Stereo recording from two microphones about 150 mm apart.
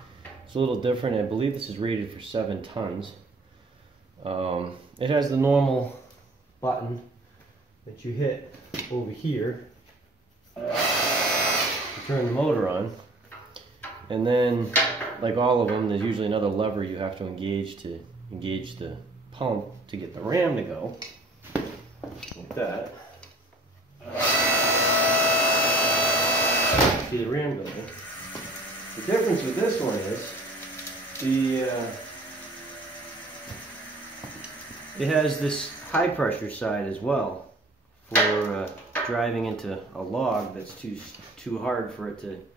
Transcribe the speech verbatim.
It's a little different. I believe this is rated for seven tons. Um, it has the normal button that you hit over here to turn the motor on. And then, like all of them, there's usually another lever you have to engage to engage the pump to get the ram to go. Like that. See the ram go. The difference with this one is the uh, it has this high pressure side as well for uh, driving into a log that's too too hard for it to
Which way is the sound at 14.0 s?
35° right (ahead or behind).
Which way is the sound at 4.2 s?
40° right (ahead or behind).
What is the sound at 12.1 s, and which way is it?
Speech, 10° left (ahead or behind).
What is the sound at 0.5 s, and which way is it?
Speech, 35° right (ahead or behind).